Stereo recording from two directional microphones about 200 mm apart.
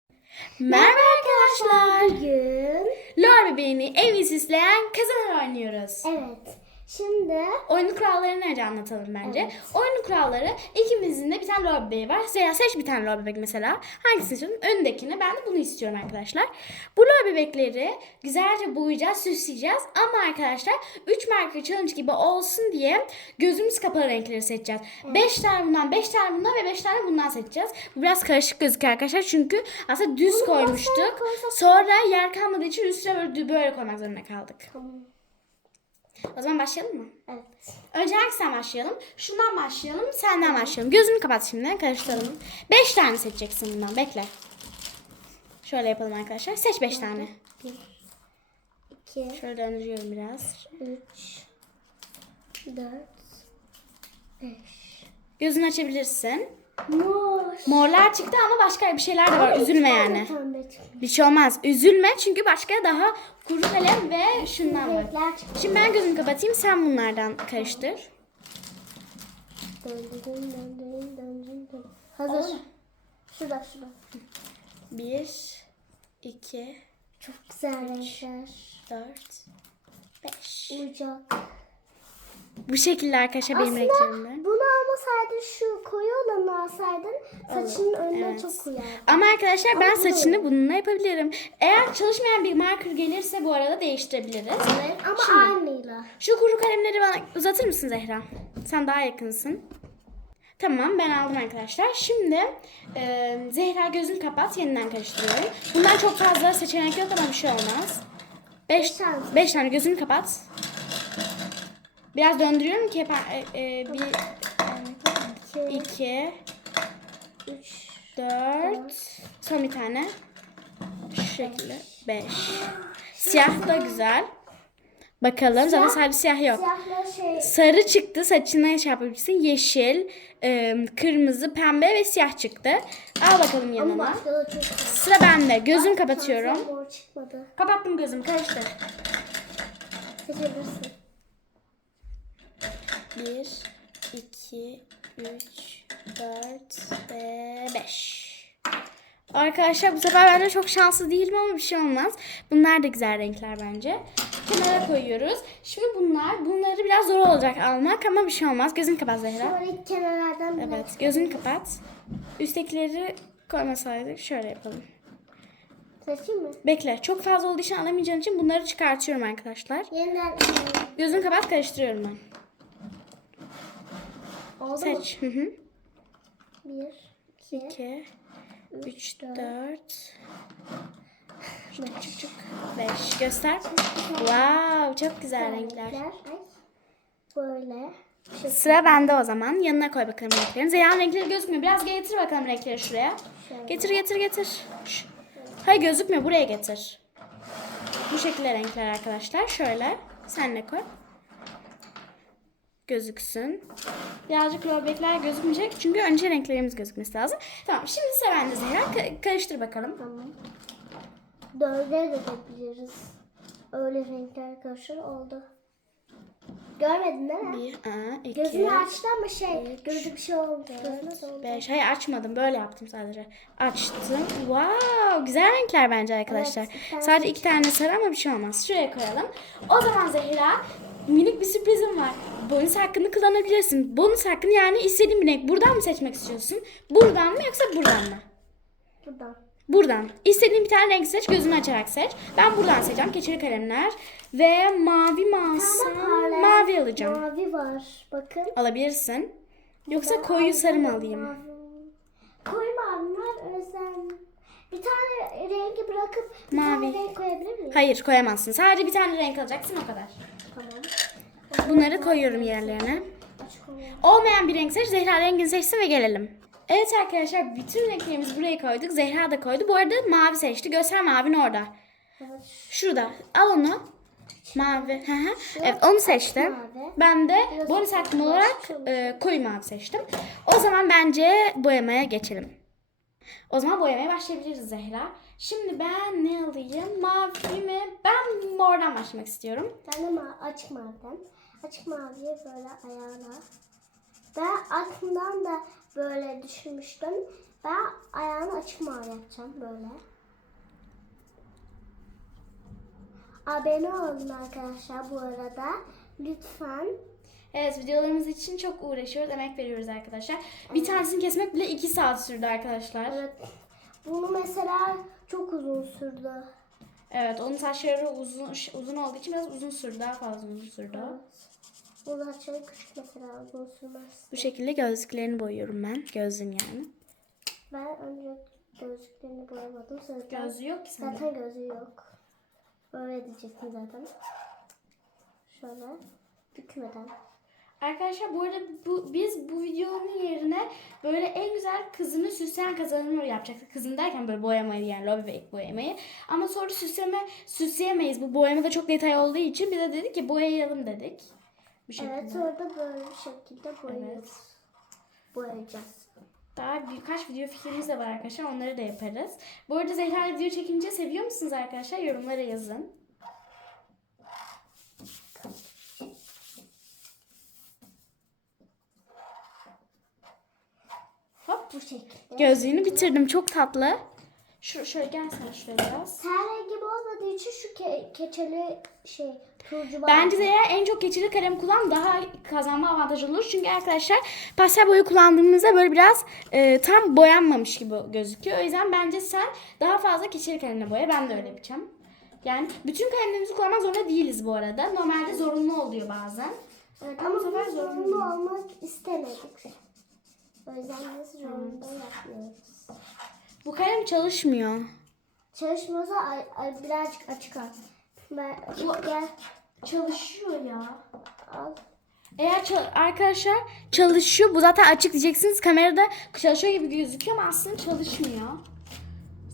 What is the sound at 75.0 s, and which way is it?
A woman's voice, 60° left (ahead or behind).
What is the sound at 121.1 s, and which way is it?
A woman's voice, 60° left (ahead or behind).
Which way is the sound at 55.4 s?
55° left (ahead or behind).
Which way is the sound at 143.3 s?
60° left (ahead or behind).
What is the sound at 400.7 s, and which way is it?
A woman's voice, 10° right (ahead or behind).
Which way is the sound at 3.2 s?
55° left (ahead or behind).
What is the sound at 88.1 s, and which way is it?
A woman's voice, 55° left (ahead or behind).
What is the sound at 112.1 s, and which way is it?
A woman's voice, 55° left (ahead or behind).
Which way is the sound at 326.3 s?
55° left (ahead or behind).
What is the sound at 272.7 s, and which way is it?
A woman's voice, 60° left (ahead or behind).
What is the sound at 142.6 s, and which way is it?
Mechanisms, 25° left (ahead or behind).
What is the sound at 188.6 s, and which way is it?
A woman's voice, 45° left (ahead or behind).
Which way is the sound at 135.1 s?
55° left (ahead or behind).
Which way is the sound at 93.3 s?
55° left (ahead or behind).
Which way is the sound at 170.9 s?
60° left (ahead or behind).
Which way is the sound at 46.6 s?
60° left (ahead or behind).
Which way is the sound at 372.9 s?
55° left (ahead or behind).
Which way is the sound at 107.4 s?
30° left (ahead or behind).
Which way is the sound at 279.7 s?
55° left (ahead or behind).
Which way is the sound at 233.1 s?
60° left (ahead or behind).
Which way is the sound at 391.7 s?
40° left (ahead or behind).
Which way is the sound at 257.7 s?
60° left (ahead or behind).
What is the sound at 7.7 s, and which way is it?
A woman's voice, 55° left (ahead or behind).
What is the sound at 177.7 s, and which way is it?
A woman's voice, 55° left (ahead or behind).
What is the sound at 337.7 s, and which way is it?
A woman's voice, 50° left (ahead or behind).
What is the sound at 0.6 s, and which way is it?
A child's voice, 60° left (ahead or behind).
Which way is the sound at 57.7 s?
50° left (ahead or behind).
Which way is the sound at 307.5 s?
50° left (ahead or behind).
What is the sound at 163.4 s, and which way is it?
A woman's voice, 55° left (ahead or behind).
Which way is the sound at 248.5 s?
60° left (ahead or behind).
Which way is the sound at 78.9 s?
55° left (ahead or behind).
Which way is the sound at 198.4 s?
55° left (ahead or behind).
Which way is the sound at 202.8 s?
60° left (ahead or behind).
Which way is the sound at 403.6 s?
45° left (ahead or behind).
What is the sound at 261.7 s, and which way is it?
A woman's voice, 55° left (ahead or behind).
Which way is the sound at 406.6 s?
25° right (ahead or behind).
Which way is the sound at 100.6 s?
55° left (ahead or behind).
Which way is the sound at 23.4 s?
55° left (ahead or behind).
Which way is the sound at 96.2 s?
55° left (ahead or behind).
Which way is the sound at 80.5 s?
60° left (ahead or behind).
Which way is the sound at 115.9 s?
55° left (ahead or behind).